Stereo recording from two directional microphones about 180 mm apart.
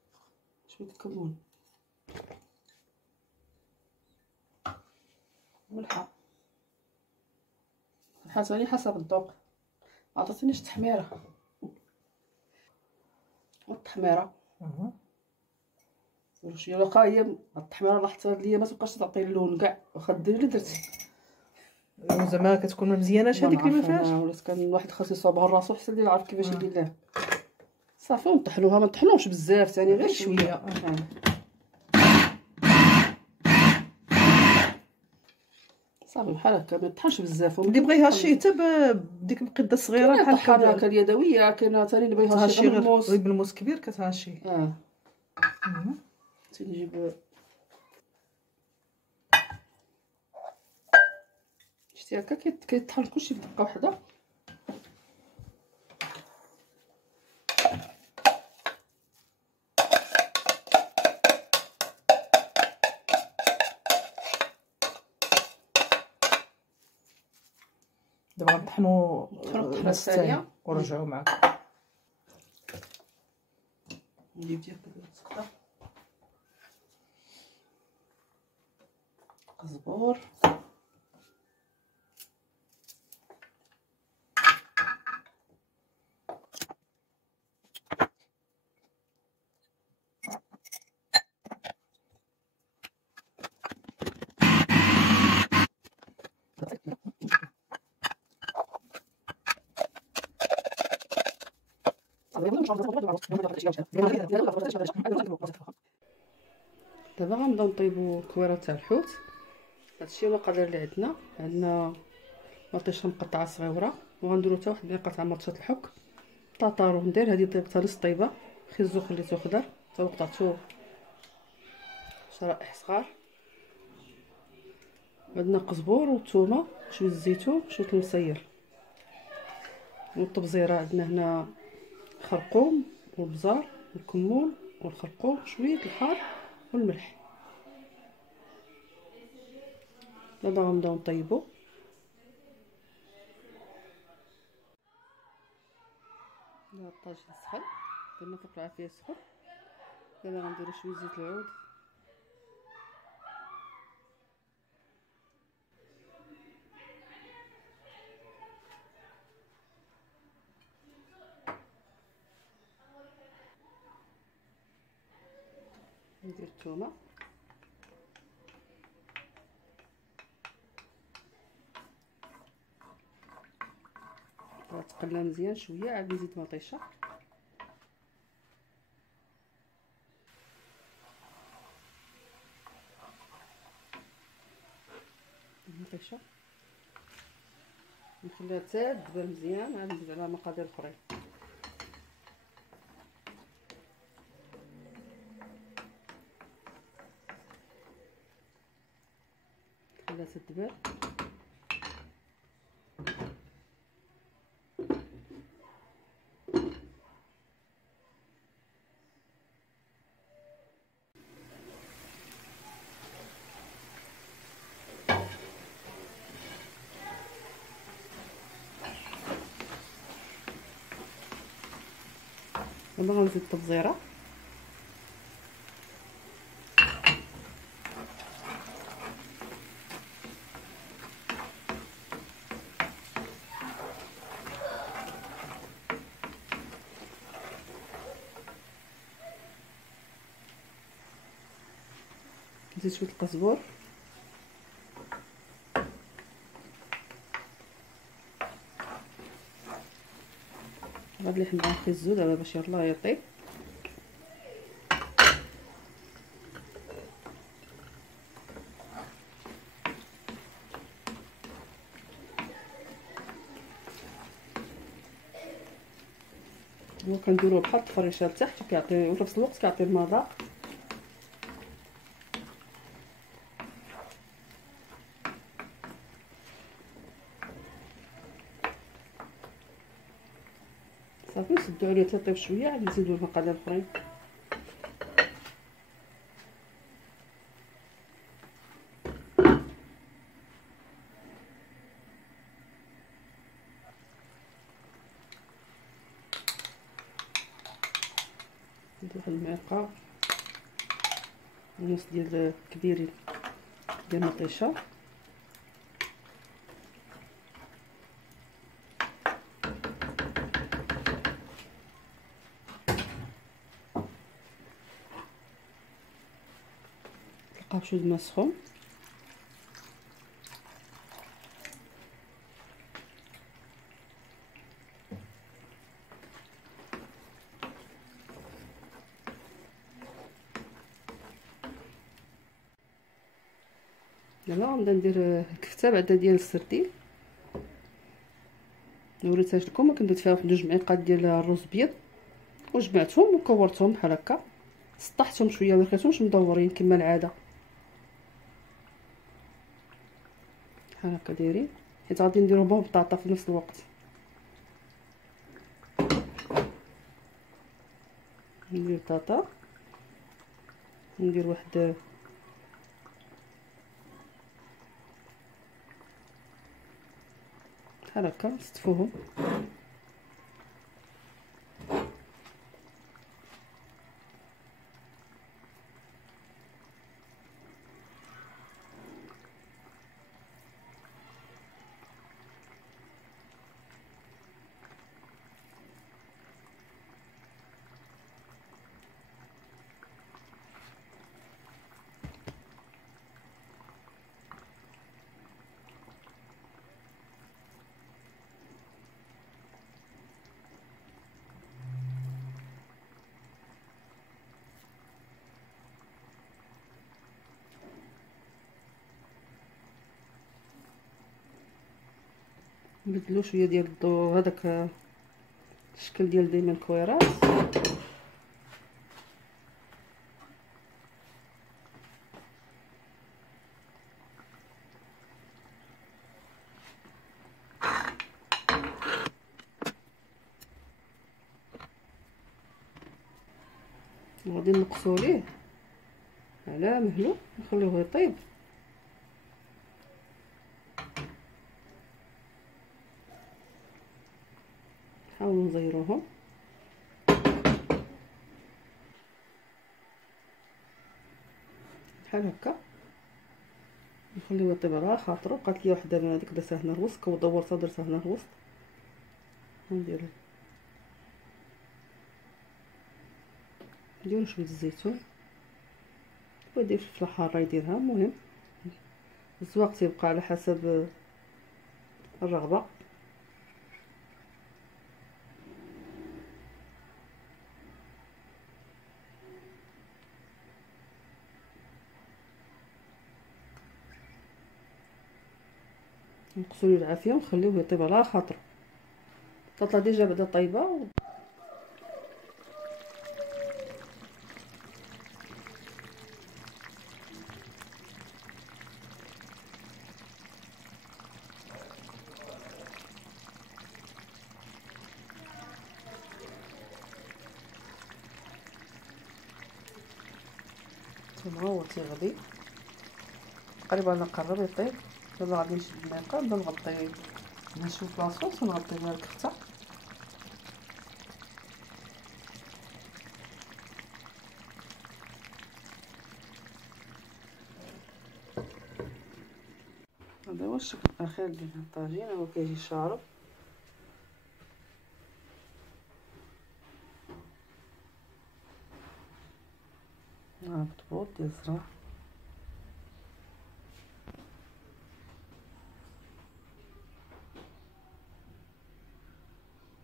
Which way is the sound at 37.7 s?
5° left (ahead or behind).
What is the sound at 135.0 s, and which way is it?
Speech, 50° left (ahead or behind).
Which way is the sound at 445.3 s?
45° left (ahead or behind).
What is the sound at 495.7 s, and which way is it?
Music, centre (ahead or behind).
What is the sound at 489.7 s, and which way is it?
Speech, 55° left (ahead or behind).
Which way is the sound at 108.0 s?
55° left (ahead or behind).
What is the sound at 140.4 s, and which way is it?
Speech, 40° left (ahead or behind).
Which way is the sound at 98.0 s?
Centre (ahead or behind).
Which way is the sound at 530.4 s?
5° left (ahead or behind).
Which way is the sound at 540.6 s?
10° left (ahead or behind).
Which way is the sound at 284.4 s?
5° right (ahead or behind).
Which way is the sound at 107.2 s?
35° left (ahead or behind).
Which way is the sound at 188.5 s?
55° left (ahead or behind).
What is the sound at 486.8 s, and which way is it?
Speech, 50° left (ahead or behind).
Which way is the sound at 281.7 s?
50° left (ahead or behind).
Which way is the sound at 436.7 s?
50° left (ahead or behind).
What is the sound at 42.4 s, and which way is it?
Speech, centre (ahead or behind).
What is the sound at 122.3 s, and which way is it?
Speech, 40° left (ahead or behind).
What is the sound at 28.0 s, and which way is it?
A woman's voice, 55° right (ahead or behind).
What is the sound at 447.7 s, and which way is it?
Knock, centre (ahead or behind).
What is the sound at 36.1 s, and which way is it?
Speech, 55° right (ahead or behind).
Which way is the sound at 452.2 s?
55° left (ahead or behind).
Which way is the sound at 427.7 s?
Centre (ahead or behind).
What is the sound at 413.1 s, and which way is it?
Speech, 55° left (ahead or behind).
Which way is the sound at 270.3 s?
Centre (ahead or behind).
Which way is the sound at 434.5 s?
50° left (ahead or behind).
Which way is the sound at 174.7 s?
50° left (ahead or behind).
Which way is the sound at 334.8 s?
50° left (ahead or behind).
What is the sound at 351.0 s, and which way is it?
Speech, 55° left (ahead or behind).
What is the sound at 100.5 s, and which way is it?
Music, 15° right (ahead or behind).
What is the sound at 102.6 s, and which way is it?
Speech, 60° right (ahead or behind).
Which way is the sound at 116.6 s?
45° left (ahead or behind).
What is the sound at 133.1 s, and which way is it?
Speech, 50° left (ahead or behind).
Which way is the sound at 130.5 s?
45° left (ahead or behind).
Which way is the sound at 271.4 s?
Centre (ahead or behind).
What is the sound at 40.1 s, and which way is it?
Speech, 55° right (ahead or behind).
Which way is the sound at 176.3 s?
55° left (ahead or behind).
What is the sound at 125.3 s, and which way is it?
Speech, 45° left (ahead or behind).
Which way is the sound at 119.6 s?
45° left (ahead or behind).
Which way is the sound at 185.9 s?
55° left (ahead or behind).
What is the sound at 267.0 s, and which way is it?
Speech, 50° left (ahead or behind).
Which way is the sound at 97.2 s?
15° left (ahead or behind).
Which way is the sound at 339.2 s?
50° left (ahead or behind).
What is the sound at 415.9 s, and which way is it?
Speech, 55° left (ahead or behind).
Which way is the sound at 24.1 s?
60° right (ahead or behind).